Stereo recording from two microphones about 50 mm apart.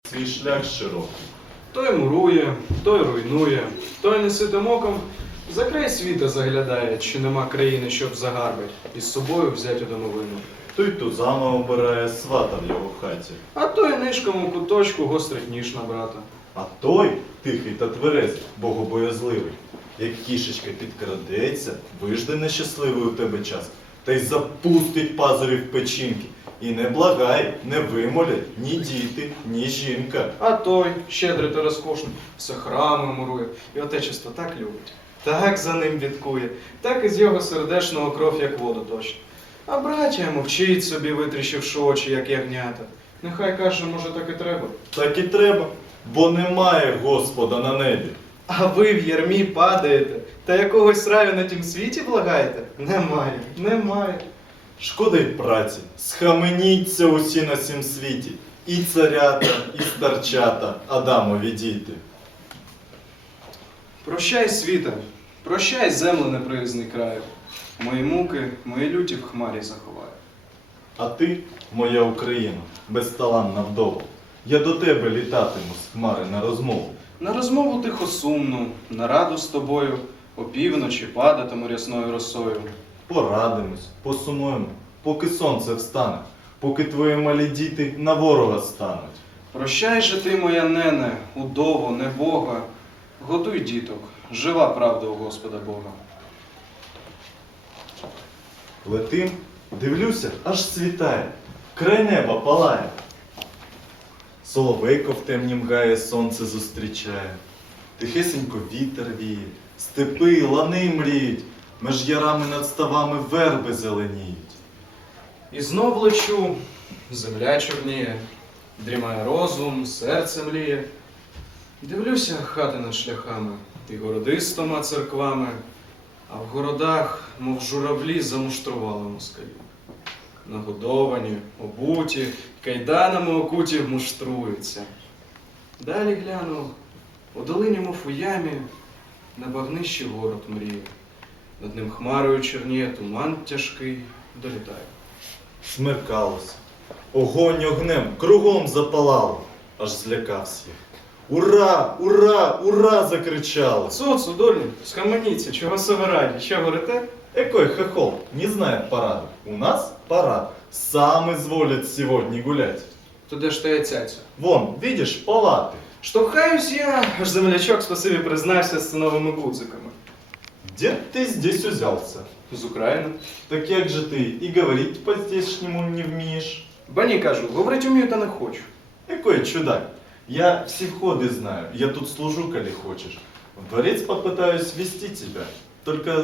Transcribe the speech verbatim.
свій шлях широкий. Той мурує, той руйнує, той неситим оком за край світа заглядає, чи нема країни, щоб загарбить, і з собою взяти домовину. Той тузана обирає, свата в його хаті. А той нишком у куточку гострить ніж на брата. А той тихий та тверезий, богобоязливий. Як кішечка підкрадеться, вижде нещасливий у тебе час, та й запустить пазурі в печінки. І не благай, не вимолять ні діти, ні жінка. А той, щедрий та розкошний, все храми мурує, і отечество так любить. Так за ним бідкує, так із його сердечного кров, як воду точно. А браття мовчить собі, витріщивши очі, як ягнята. Нехай каже, може, так і треба. Так і треба, бо немає Господа на небі. А ви в ярмі падаєте, та якогось раю на тім світі благаєте? Немає, немає. Шкода й праці, схаменіться усі на сім світі, і царята, і старчата, Адамові діти. Прощай, світа, прощай, земле неприязний краю, мої муки, мої люті в хмарі заховаю. А ти, моя Україна, безталанна вдова, я до тебе літатиму з хмари на розмову. На розмову тихосумну, на раду з тобою, опівночі падатиму рясною росою. Порадимось, посумуємо, поки сонце встане, поки твої малі діти на ворога стануть. Прощай же ти, моя нене, удово, небога, годуй діток, жива правда у Господа Бога. Летим, дивлюся, аж світає, край неба палає. Соловейко в темнім гаї сонце зустрічає, тихесенько вітер віє, степи, лани мріють, меж ярами над ставами верби зеленіють. І знов лечу, земля чорніє, дрімає розум, серце мліє. Дивлюся хати над шляхами, і городи з тома церквами, а в городах, мов журавлі, замуштрували москалі. Нагодовані, обуті, кайданами окуті муштруються. Далі гляну, у долині, мов у ямі, на багнищі город мріє. Над ним хмарою чорніє туман тяжкий, долітає. Смеркалося, огонь огнем кругом запалало, аж злякався їх. Ура! Ура! Ура! Закричали. Цуцу, дурні, схаменіться, чого себе раді, що говорите? Экой хохол не знает парада. У нас парад. Сам изволит сегодня гулять. Туда что я тятя? Вон, видишь, палаты. Штовхаюсь я, аж землячок, спасибі, признався з новими гудзиками. Где ты здесь взялся? Из Украины. Так як же ты и говорить по-здешнему не вмієш? Ба ні, кажу, говорить умію, та не хочу. Экой чудак. Я все входы знаю, я тут служу, коли хочешь. В дворец попытаюсь ввести тебя. Только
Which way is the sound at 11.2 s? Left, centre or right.
Centre.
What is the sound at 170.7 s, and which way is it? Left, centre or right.
Speech, centre.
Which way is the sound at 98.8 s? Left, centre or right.
Centre.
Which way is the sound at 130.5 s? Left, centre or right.
Centre.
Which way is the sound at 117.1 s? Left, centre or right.
Centre.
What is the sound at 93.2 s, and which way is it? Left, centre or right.
A man's voice, centre.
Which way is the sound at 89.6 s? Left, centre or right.
Centre.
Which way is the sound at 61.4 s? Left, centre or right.
Centre.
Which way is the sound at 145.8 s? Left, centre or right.
Centre.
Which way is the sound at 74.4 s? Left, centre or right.
Centre.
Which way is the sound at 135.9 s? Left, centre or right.
Centre.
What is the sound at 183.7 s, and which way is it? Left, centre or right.
Speech, centre.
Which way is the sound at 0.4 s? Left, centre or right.
Centre.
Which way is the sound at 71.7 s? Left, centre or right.
Centre.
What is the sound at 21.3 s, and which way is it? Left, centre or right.
A man's voice, centre.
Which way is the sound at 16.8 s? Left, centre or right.
Centre.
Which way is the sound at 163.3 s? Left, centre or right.
Centre.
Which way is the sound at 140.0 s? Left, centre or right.
Centre.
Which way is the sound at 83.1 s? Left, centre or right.
Centre.